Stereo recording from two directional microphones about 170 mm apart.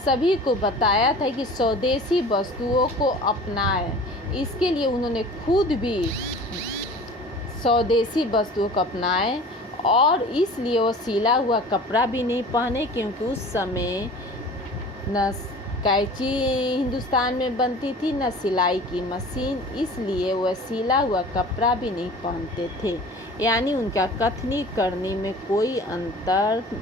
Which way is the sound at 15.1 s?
20° left (ahead or behind).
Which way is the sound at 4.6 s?
5° right (ahead or behind).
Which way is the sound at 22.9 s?
20° left (ahead or behind).